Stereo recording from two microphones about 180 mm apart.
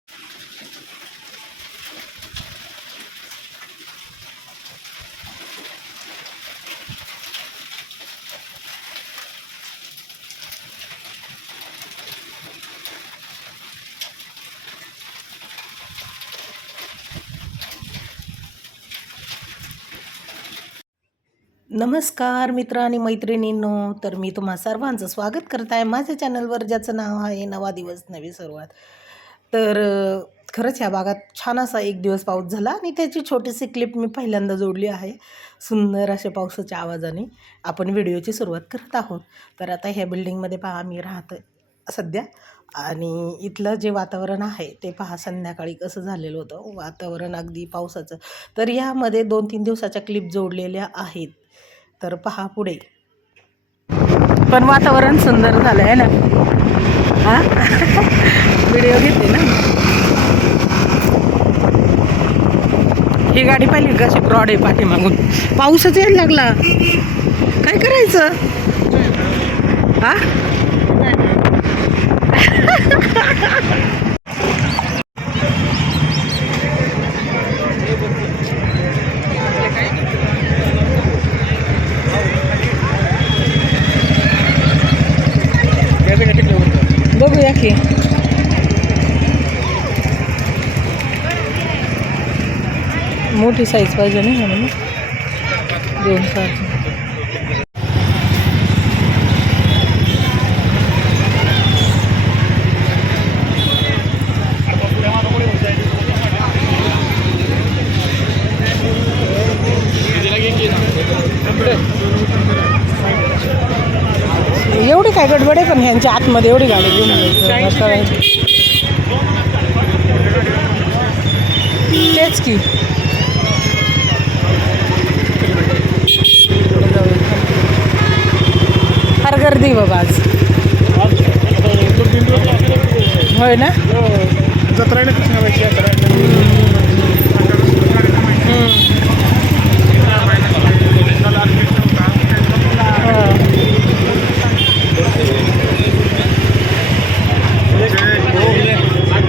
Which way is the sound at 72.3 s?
Centre (ahead or behind).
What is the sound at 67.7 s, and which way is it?
Speech, 10° right (ahead or behind).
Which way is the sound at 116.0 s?
30° left (ahead or behind).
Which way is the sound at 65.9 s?
20° left (ahead or behind).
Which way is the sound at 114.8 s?
20° left (ahead or behind).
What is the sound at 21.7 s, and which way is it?
Speech, centre (ahead or behind).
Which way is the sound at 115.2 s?
35° left (ahead or behind).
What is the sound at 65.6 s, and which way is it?
Speech, 10° left (ahead or behind).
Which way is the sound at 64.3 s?
Centre (ahead or behind).